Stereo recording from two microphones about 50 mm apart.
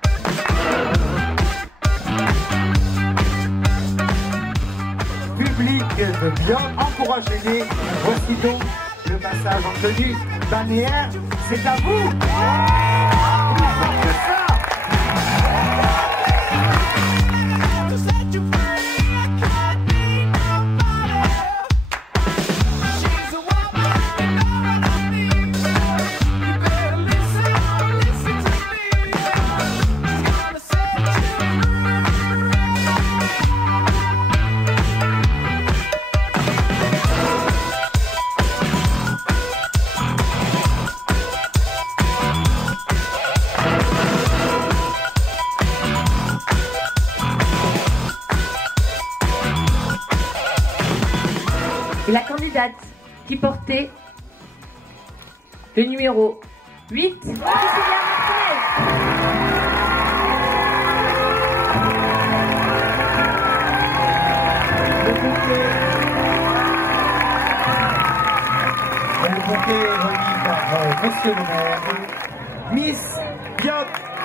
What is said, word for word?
Public de bien encourager. Voici donc le passage en tenue balnéaire. C'est à vous. Et la candidate qui portait le numéro huit, Cécilia Martinez. Le bouquet, le bouquet remis par euh, Monsieur le maire, Miss Biot.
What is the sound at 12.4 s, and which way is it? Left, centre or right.
Speech, right.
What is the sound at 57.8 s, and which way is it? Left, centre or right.
Crowd, left.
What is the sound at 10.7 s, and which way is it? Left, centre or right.
Speech, right.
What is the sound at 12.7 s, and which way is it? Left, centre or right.
Music, right.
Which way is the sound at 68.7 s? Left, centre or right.
Left.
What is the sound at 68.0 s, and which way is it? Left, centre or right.
Crowd, left.